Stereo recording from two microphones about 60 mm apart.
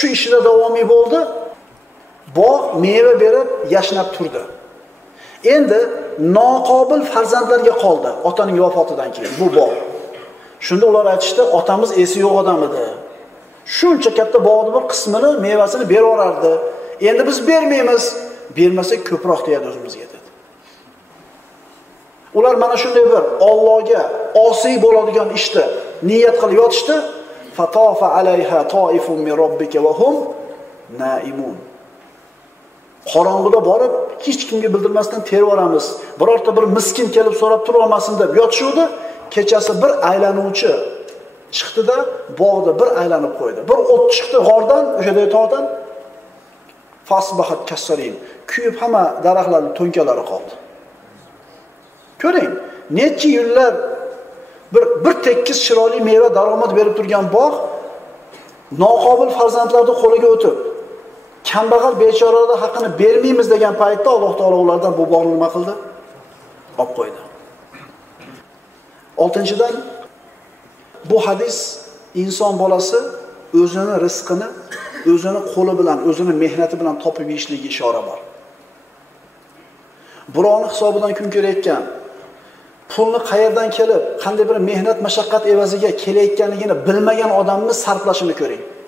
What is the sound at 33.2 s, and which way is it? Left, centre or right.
A man's voice, centre.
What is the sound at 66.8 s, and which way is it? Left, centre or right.
A man's voice, centre.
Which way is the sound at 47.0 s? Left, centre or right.
Centre.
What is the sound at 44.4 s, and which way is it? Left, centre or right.
A man's voice, centre.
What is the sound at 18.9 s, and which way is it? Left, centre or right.
A man's voice, left.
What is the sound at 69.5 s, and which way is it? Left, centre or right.
A man's voice, centre.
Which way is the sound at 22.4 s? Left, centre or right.
Centre.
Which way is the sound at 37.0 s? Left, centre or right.
Centre.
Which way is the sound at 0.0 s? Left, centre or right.
Centre.